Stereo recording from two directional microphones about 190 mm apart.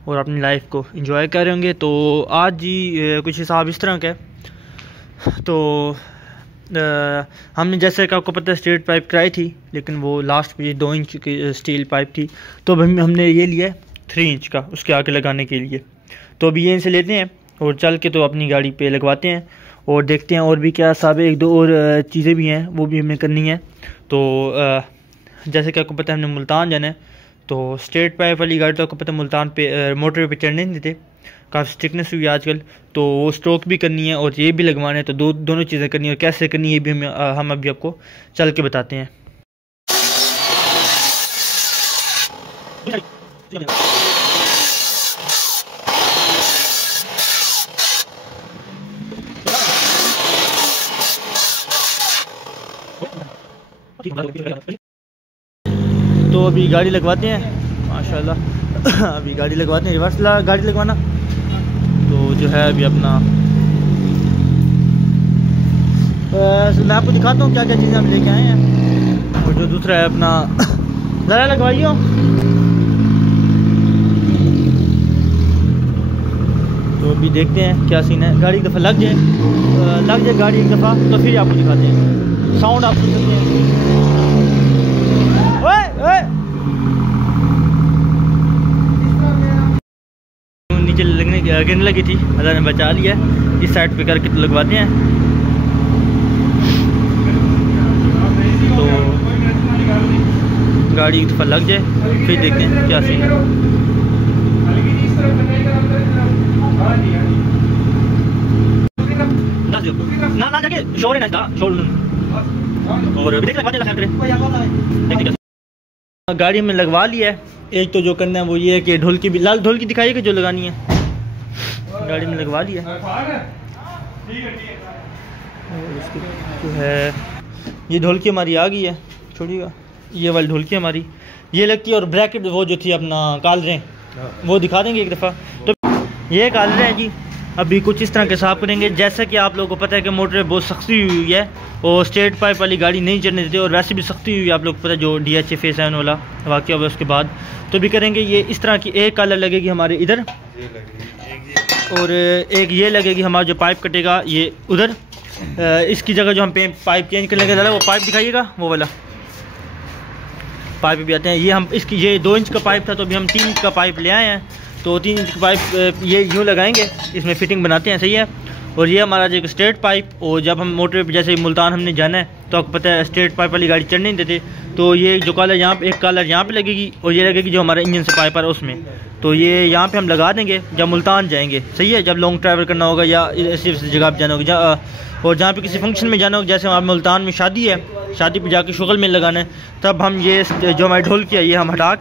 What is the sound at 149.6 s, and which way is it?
Speech, 15° right (ahead or behind).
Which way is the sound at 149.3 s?
Centre (ahead or behind).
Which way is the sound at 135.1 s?
10° left (ahead or behind).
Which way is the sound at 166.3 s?
10° left (ahead or behind).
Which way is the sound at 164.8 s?
25° left (ahead or behind).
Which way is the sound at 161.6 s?
Centre (ahead or behind).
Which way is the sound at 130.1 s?
15° left (ahead or behind).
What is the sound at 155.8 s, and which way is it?
Speech, 5° left (ahead or behind).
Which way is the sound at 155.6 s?
25° left (ahead or behind).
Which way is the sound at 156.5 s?
20° left (ahead or behind).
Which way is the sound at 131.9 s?
30° left (ahead or behind).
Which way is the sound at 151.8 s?
20° left (ahead or behind).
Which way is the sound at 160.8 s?
10° left (ahead or behind).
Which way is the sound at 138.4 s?
Centre (ahead or behind).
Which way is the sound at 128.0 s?
15° left (ahead or behind).